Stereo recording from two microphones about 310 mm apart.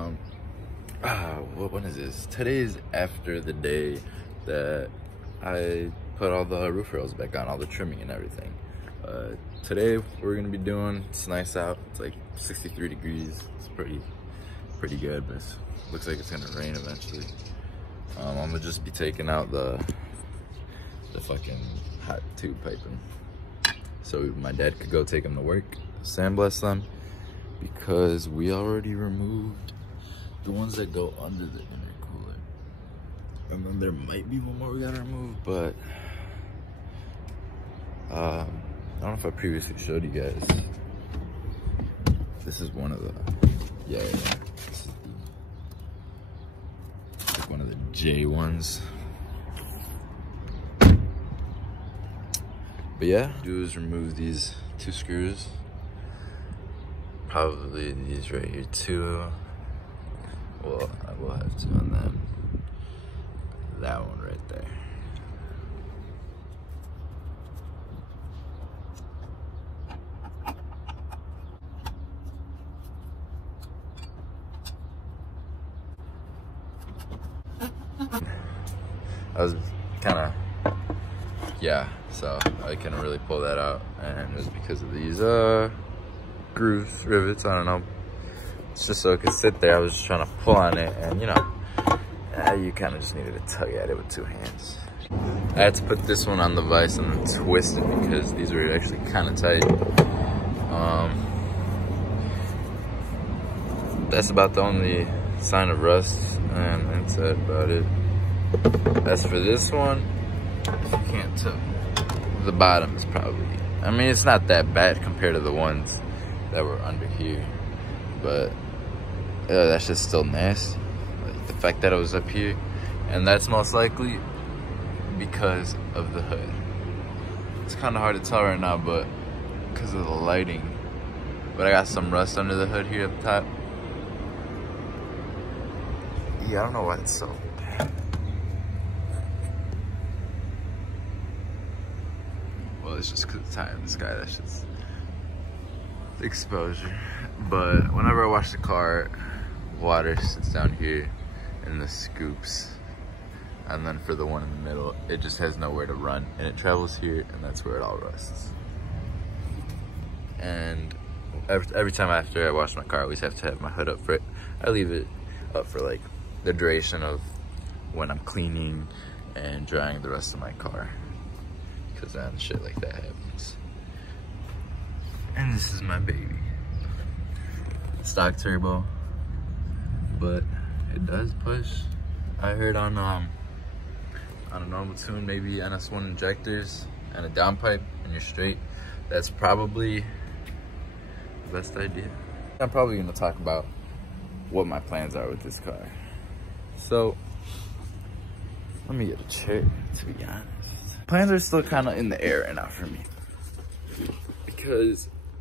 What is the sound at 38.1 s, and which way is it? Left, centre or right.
A man's voice, centre.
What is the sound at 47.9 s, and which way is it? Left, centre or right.
Speech, left.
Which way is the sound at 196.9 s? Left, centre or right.
Centre.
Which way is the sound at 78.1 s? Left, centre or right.
Centre.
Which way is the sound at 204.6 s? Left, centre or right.
Centre.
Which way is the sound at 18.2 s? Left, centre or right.
Centre.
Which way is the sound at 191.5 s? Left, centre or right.
Centre.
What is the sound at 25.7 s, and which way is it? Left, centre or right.
Speech, centre.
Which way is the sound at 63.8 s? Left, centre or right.
Centre.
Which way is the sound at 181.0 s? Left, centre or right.
Centre.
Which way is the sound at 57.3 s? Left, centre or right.
Centre.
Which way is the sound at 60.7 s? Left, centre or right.
Centre.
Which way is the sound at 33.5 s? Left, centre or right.
Left.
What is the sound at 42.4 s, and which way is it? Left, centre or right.
Speech, centre.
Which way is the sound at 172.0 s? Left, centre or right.
Centre.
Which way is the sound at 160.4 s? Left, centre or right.
Centre.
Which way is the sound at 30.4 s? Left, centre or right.
Centre.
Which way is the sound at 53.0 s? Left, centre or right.
Centre.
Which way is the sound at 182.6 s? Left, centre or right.
Centre.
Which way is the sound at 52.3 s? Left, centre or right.
Centre.